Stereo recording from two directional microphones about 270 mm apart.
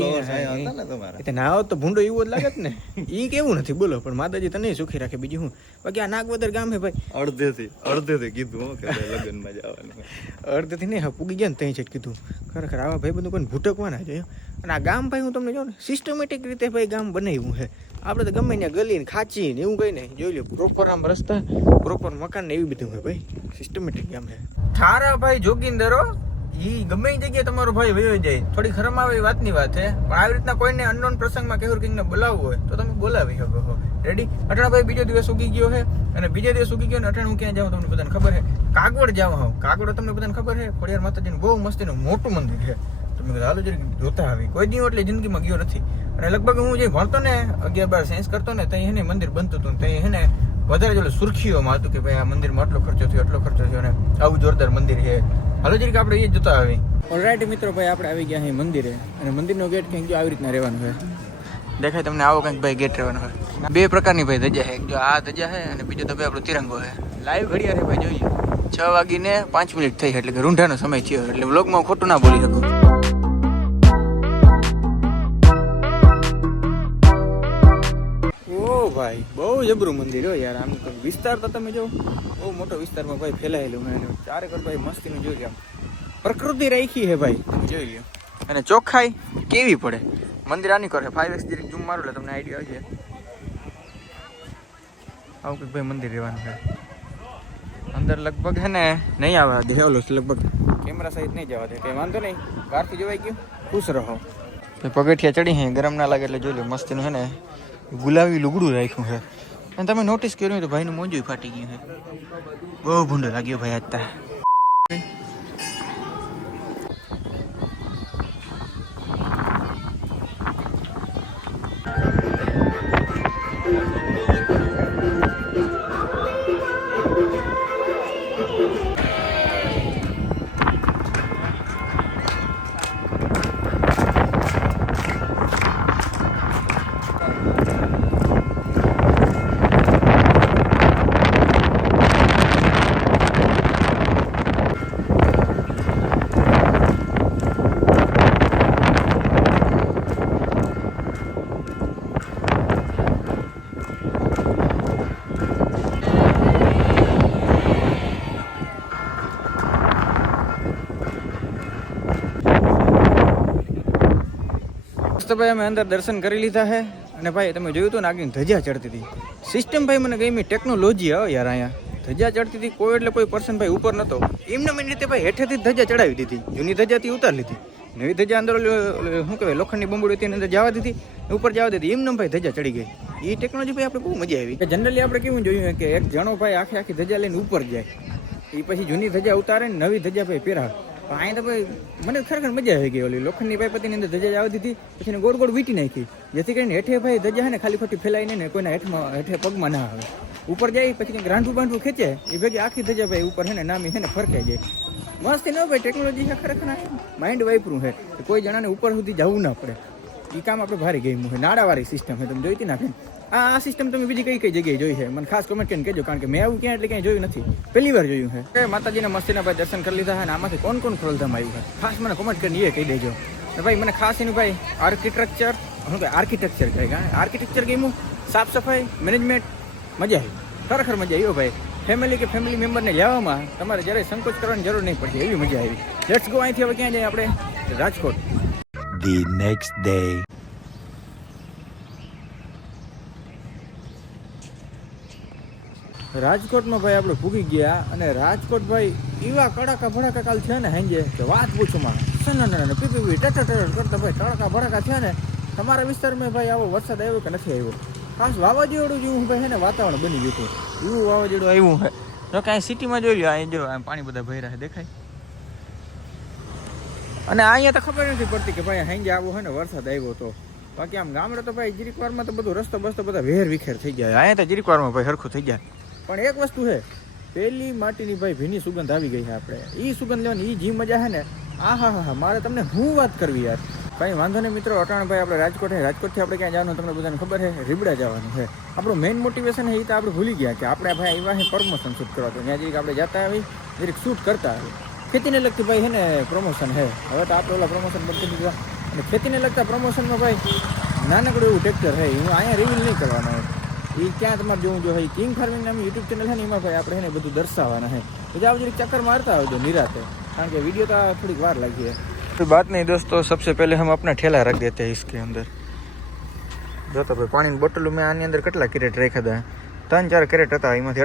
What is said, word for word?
નાવો તો ભૂંડો એવો જ લાગે ને. ઈ કેવું નથી બોલો, પણ માતાજી તને સુખી રાખે. બીજું હું બાકી આ નાગવદર ગામ હે ભાઈ, અડધેથી અડધેથી કીધું કે લગ્નમાં જવાનું, અડધેથી નહીં હા પૂગી ગયા ને ત્યાં છે કીધું. ખરેખર આવા ભાઈ બધું કોઈ ભૂટકવાના છે. અને આ ગામ ભાઈ હું તમને કહું ને સિસ્ટમેટિક રીતે ભાઈ ગામ બનાવ્યું છે. આપણે તો ગમે ત્યાં ગલી ને ખાચી ને એવું કઈ નહીં, જોઈ લો પ્રોપર આમ રસ્તા, પ્રોપર મકાન ને એવું બધું હોય ભાઈ, સિસ્ટમેટિક ગામ છે. થારા ભાઈ જોગીંદરો ઈ ગમે એ જગ્યાએ તમારો ભાઈ વયો જાય, થોડી ખરમ આવે એ વાતની વાત છે. પણ આવી રીતના કોઈને અનનોન પ્રસંગમાં કેહુર કિંગને બોલાવવું હોય તો તમે બોલાવી શકો છો. રેડી. અટાણા ભાઈ બીજો દિવસ ઉગી ગયો છે, અને બીજો દિવસ ઉગી ગયો ને અટાણા હું ક્યાં જાઉં તમને બધાને ખબર છે, કાગવડ જાઉં હું. કાગવડ તમને બધાને ખબર છે, ખોડિયાર માતાજીનું બહુ મસ્તીનું મોટું મંદિર છે. તમે હાલો જરી જોતા આવી, કોઈ દી એટલે જિંદગીમાં ગયો નથી. અને લગભગ હું જે ભણતો ને અગિયાર બાર સાયન્સ કરતો ને ત્યાં એને મંદિર બનતું હતું, ત્યાં એને વધારે જો સુરખીઓમાં હતું કે ભાઈ આ મંદિરમાં આટલો ખર્ચો થયો, આટલો ખર્ચો થયો, અને આવું જોરદાર મંદિર છે. હાલો જરીક આપણે એ જોતા આવી. ઓલરાઈટ મિત્રો ભાઈ આપણે આવી ગયા અહીં મંદિરે, અને મંદિરનો ગેટ કંઈક જો આવી રીતના રહેવાનો છે. દેખાય તમને આવો કંઈક ભાઈ ગેટ રહેવાનો હોય. બે પ્રકારની ભાઈ ધજા છે, જો આ ધજા છે અને બીજો તો ભાઈ આપણો તિરંગો છે. લાઈવ ઘડિયાળે ભાઈ જોઈએ છ વાગીને પાંચ મિનિટ થઈ, એટલે કે રૂંઢાનો સમય થયો, એટલે વ્લોગમાં ખોટું ના બોલી શકું. ભાઈ બહુ જબરું મંદિર હોય યાર. આમ વિસ્તાર તો તમે જો બહુ મોટો વિસ્તારમાં ભાઈ ફેલાયેલું છે. ચારે કર ભાઈ મસ્તીનું જોઈ આમ પ્રકૃતિ રાખી છે ભાઈ, જોઈ લ્યો. અને ચોખ્ખાઈ કેવી પડે મંદિર આની કરે. ફાઈવ એક્સ જરીક ઝૂમ મારો એટલે તમને આઈડિયા આવશે. આવું કંઈક ભાઈ મંદિર રહેવાનું છે. અંદર લગભગ હે ને નહીં આવવા દે, ઓલો લગભગ કેમેરા સહિત નહીં જવા દે, કંઈ વાંધો નહીં. બહારથી જોવાઈ ગયું, ખુશ રહો. પગથિયા ચડી હે, ગરમ ના લાગે એટલે જોઈ લો. મસ્તીનું છે ને ગુલાબી લુગડું રાખ્યું છે. અને તમે નોટિસ કર્યું તો ભાઈનું મોંજું ફાટી ગયું છે. બહુ ભૂંડો લાગ્યો ભાઈ અત્યારે. ભાઈ અમે અંદર દર્શન કરી લીધા છે. અને ભાઈ તમે જોયું હતું ને આગળ ધજા ચડતી હતી. સિસ્ટમ ભાઈ મને ગમી, ટેકનોલોજી આવે યાર. અહીંયા ધજા ચડતી હતી, કોઈ એટલે કોઈ પર્સન ભાઈ ઉપર નહોતો, એમને મેં રીતે ભાઈ હેઠેથી ધજા ચડાવી દીધી, જૂની ધજાથી ઉતારી લીધી. ને એ ધજા અંદર શું કહેવાય લોખંડની બંબુડી હતી અંદર જવા દીધી, ઉપર જવા દીધી, એમને ભાઈ ધજા ચડી ગઈ. એ ટેકનોલોજી ભાઈ આપણે બહુ મજા આવી. જનરલી આપણે કેવું જોયું કે એક જણો ભાઈ આખી આખી ધજા લઈને ઉપર જાય, એ પછી જૂની ધજા ઉતારે ને નવી ધજા ભાઈ પહેરાવે. પણ અહીં તો ભાઈ મને ખરેખર મજા આવી ગઈ. ઓલી લોખંડની ભાઈ પતિની અંદર ધજા જવા દીધી, પછી એને ગોળ ગોળ વીંટી નાખી, જેથી કરીને હેઠે ભાઈ ધજા છે ને ખાલી ખોટી ફેલાઈને ને કોઈના હેઠમાં હેઠે પગમાં ના આવે. ઉપર જાય પછી કંઈક રાંધું બાંધું ખેંચે, એ ભેગી આખી ધજા ભાઈ ઉપર છે ને નામી છે ને ફરકાઈ જાય. મસ્ત ન ભાઈ ટેકનોલોજી છે ખરેખર માઇન્ડ વાપરું છે, કોઈ જણાને ઉપર સુધી જવું ના પડે. એ કામ આપણે ભારી ગયું છે. નાડાવાળી સિસ્ટમ છે, તમે જોઈ હતી નાખે. આ આ સિસ્ટમ તમે બીજી કઈ કઈ જગ્યાએ જોઈ છે મને ખાસ કમેન્ટ કરીને કહેજો, કારણ કે મેં આવું ક્યાં એટલે ક્યાંય જોયું નથી, પહેલી વાર જોયું છે. માતાજીના મસ્તીના ભાઈ દર્શન કરી લીધા છે. આમાંથી કોણ કોણ ખોલધામ આવ્યું છે ખાસ મને કમેન્ટ કરીને એ કહી દેજો. ભાઈ મને ખાસ એનું ભાઈ આર્કિટેક્ચર શું કહે આર્કિટેક્ચર કહે આર્કિટેક્ચર ગમ્યું, સાફ સફાઈ, મેનેજમેન્ટ મજા આવી, ખરેખર મજા આવી. ભાઈ ફેમિલી કે ફેમિલી મેમ્બરને લેવામાં તમારે જ્યારે સંકોચ કરવાની જરૂર નહીં પડશે, એવી મજા આવી. Let's go. અહીંથી હવે ક્યાં જાય આપણે? રાજકોટ. The next day. રાજકોટમાં ભાઈ આપણે પૂગી ગયા, અને રાજકોટ ભાઈ એવા કડાકા ભડાકા કાલ છે ને હેંજે કે વાત પૂછોમાં. સન પીપી પી ટટર ટટર કરતા ભાઈ કડાકા ભડાકા છે ને. તમારા વિસ્તારમાં ભાઈ આવો વરસાદ આવ્યો કે નથી આવ્યો? ખાસ વાવાઝોડું જેવું ભાઈ છે ને વાતાવરણ બની ગયું હતું, એવું વાવાઝોડું આવ્યું છે. જો કાંઈ સિટીમાં જોઈ લો, અહીં જો પાણી બધા ભર્યા છે દેખાય. અને અહીંયા તો ખબર નથી પડતી કે ભાઈ હાંજે આવો છે ને વરસાદ આવ્યો તો. બાકી આમ ગામડે તો ભાઈ જીરીક વારમાં તો બધું રસ્તો બસ્તો બધા વેર વિખેર થઈ જાય. અહીંયા તો જીરીક વારમાં ભાઈ સરખું થઈ જાય. પણ એક વસ્તુ છે, પહેલી માટીની ભાઈ ભીની સુગંધ આવી ગઈ છે. આપણે એ સુગંધ લેવાની એ જી મજા છે ને, આ હા હા હા મારે તમને હું વાત કરવી યાર. કંઈ વાંધો નહીં મિત્રો, અટાણભાઈ આપણે રાજકોટ છે. રાજકોટથી આપણે ક્યાં જવાનું તમને બધાને ખબર છે? રીબડા જવાનું છે. આપણું મેઇન મોટિવેશન છે એ તો આપણે ભૂલી ગયા કે આપણે ભાઈ આવ્યા છે પ્રમોશન શૂટ કરવા. તો ત્યાં જરીક આપણે જતા આવી જરીક શૂટ કરતા આવી. ખેતીને લગતી ભાઈ છે ને પ્રમોશન છે. હવે તો આપણે ઓલા પ્રમોશન બદલી દીધા, અને ખેતીને લગતા પ્રમોશનમાં ભાઈ નાનકડું એવું ટેક્ચર છે, હું અહીંયા રિવીલ નહીં કરવાનો હોય. એ ક્યાં તમારે જોવું જોઈએ? કિંગ ફાર્મિંગ નામની યુટ્યુબ ચેનલ છે ને, એમાં ભાઈ આપણે એને બધું દર્શાવવાના છે. એટલે આવું જરીક ચક્કર મારતા આવજો નિરાતે, કારણ કે વિડીયો તો થોડીક વાર લાગી है. कोई बात नहीं दोस्तों, सबसे पहले हम अपना ठेला रख देते हैं इसके अंदर. जो तो भाई पानी बोटल में आनी अंदर કેટલા કેરેટ રાખ્યા હતા? ત્રણ ચાર કેરેટ હતા, એમાંથી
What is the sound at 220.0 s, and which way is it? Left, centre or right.
Speech, centre.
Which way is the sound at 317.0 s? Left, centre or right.
Centre.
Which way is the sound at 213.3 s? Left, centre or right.
Left.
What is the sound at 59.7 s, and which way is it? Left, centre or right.
Speech, left.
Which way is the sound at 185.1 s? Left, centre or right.
Left.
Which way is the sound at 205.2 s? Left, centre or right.
Left.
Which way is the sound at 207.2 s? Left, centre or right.
Left.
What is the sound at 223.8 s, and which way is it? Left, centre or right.
Speech, left.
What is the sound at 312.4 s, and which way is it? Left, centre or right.
Speech, centre.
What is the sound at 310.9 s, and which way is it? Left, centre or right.
Speech, left.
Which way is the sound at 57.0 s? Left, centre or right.
Left.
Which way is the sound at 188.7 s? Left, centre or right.
Left.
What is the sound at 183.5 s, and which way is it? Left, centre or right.
A man's voice, centre.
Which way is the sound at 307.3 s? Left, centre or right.
Left.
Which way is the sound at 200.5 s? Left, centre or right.
Left.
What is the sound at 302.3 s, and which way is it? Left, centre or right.
Speech, centre.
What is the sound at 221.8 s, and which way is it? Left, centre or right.
Speech, centre.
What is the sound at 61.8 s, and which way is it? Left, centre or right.
Speech, centre.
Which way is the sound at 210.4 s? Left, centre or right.
Left.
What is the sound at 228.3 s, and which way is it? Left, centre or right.
Speech, centre.